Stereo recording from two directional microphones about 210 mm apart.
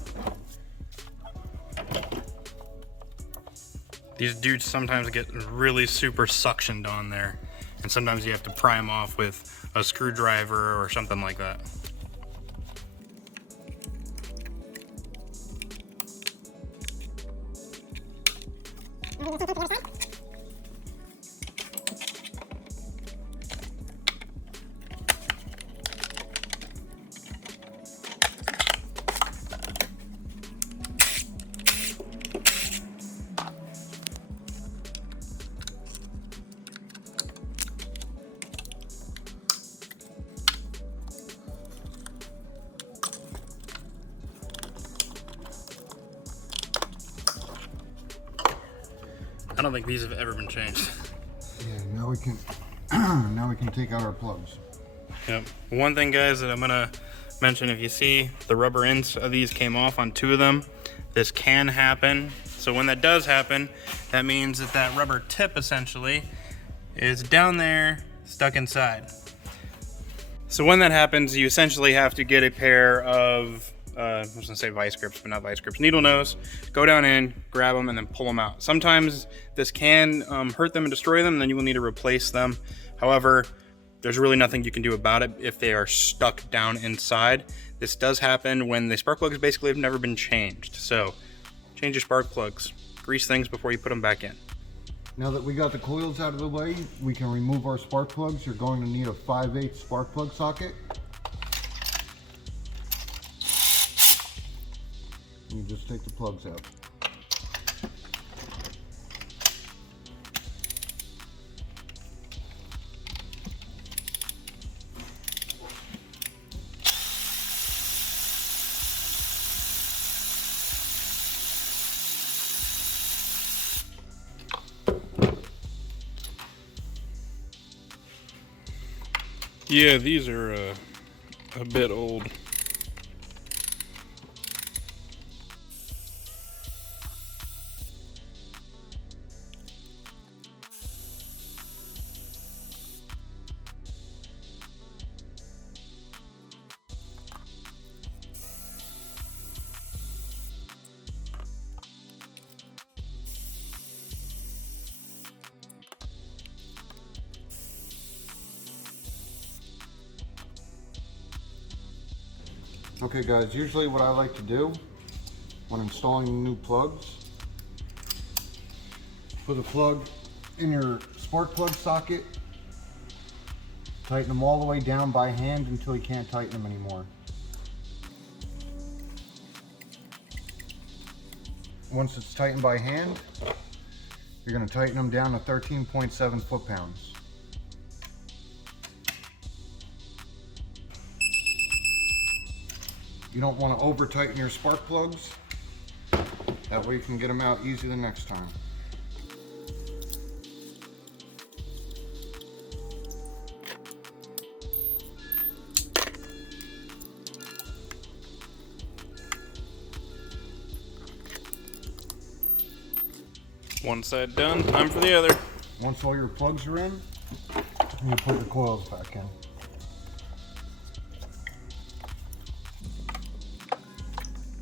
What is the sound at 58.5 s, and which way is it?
Speech, 40° left (ahead or behind).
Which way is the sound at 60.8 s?
5° left (ahead or behind).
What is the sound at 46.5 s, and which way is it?
Typing, 5° right (ahead or behind).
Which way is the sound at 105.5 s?
Centre (ahead or behind).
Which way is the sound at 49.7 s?
10° left (ahead or behind).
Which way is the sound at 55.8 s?
5° left (ahead or behind).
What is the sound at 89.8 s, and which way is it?
Speech, centre (ahead or behind).